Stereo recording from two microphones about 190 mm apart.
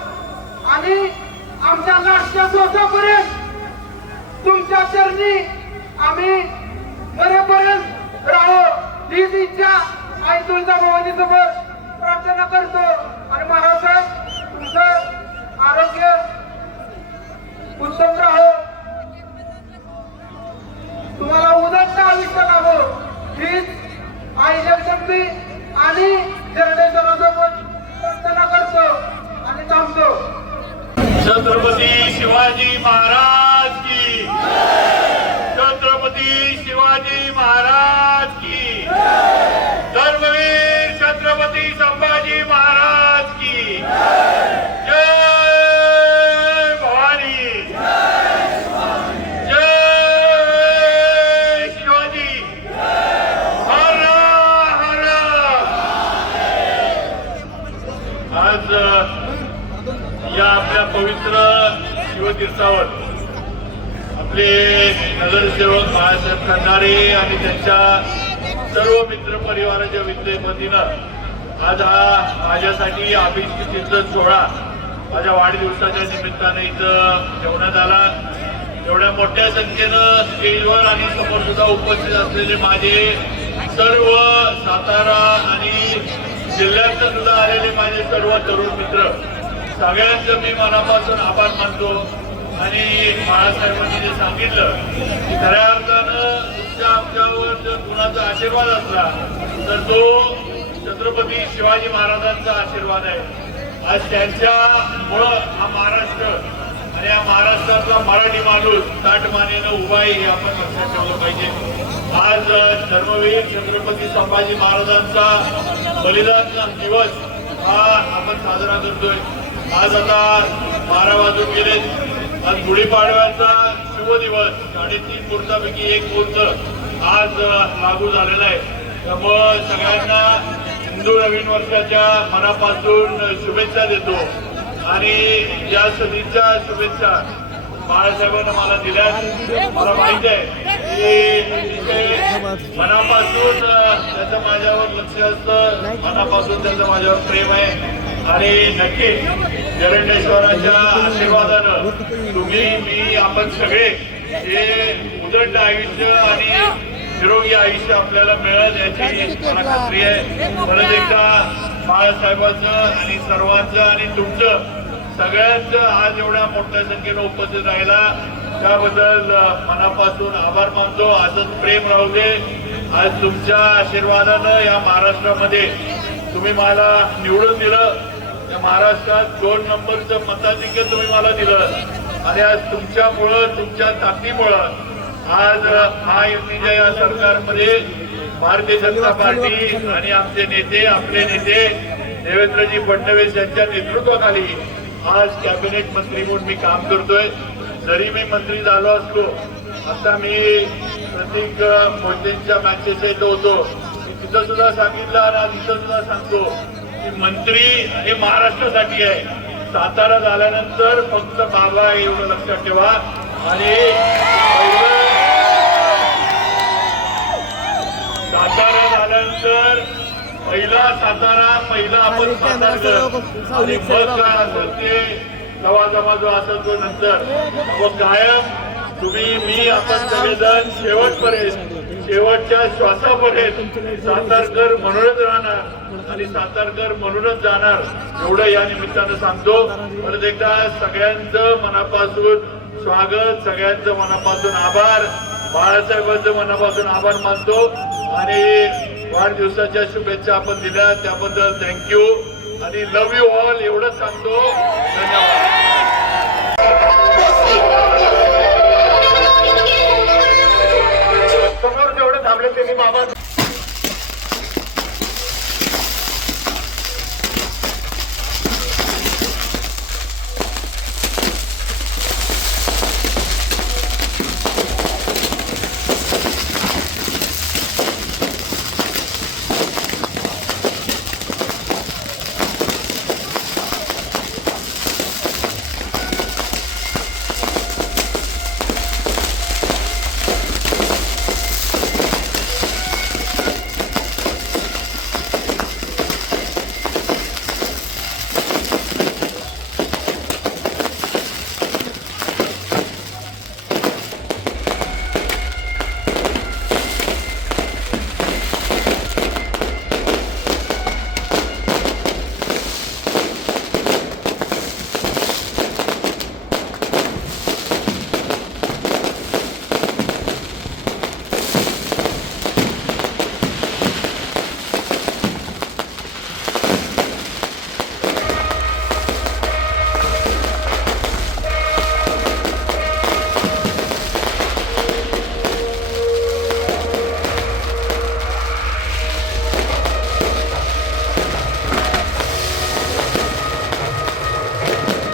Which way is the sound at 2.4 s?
55° left (ahead or behind).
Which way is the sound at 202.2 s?
50° left (ahead or behind).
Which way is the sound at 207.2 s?
45° left (ahead or behind).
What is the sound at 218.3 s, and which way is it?
Goat, 50° left (ahead or behind).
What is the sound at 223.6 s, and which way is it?
A man's voice, 45° left (ahead or behind).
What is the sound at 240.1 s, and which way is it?
A man's voice, 50° left (ahead or behind).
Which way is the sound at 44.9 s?
50° left (ahead or behind).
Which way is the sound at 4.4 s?
55° left (ahead or behind).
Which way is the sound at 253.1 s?
55° left (ahead or behind).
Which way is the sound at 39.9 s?
50° left (ahead or behind).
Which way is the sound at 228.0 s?
45° left (ahead or behind).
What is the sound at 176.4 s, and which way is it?
A man's voice, 45° left (ahead or behind).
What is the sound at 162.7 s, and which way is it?
A man's voice, 50° left (ahead or behind).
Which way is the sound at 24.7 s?
50° left (ahead or behind).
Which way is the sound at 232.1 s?
40° left (ahead or behind).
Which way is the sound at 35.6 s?
50° left (ahead or behind).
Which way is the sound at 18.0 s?
55° left (ahead or behind).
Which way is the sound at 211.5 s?
40° left (ahead or behind).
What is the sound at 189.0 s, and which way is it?
A man's voice, 55° left (ahead or behind).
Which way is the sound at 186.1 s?
45° left (ahead or behind).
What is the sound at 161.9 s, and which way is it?
A man's voice, 40° left (ahead or behind).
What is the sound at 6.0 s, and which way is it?
A man's voice, 50° left (ahead or behind).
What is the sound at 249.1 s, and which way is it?
A man's voice, 55° left (ahead or behind).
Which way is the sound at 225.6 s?
45° left (ahead or behind).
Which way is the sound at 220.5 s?
40° left (ahead or behind).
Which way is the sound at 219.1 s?
45° left (ahead or behind).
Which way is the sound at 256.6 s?
55° left (ahead or behind).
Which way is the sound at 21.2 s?
55° left (ahead or behind).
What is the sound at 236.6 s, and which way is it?
A man's voice, 35° left (ahead or behind).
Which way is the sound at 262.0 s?
50° left (ahead or behind).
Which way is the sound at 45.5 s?
50° left (ahead or behind).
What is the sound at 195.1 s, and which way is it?
A man's voice, 45° left (ahead or behind).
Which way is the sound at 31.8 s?
50° left (ahead or behind).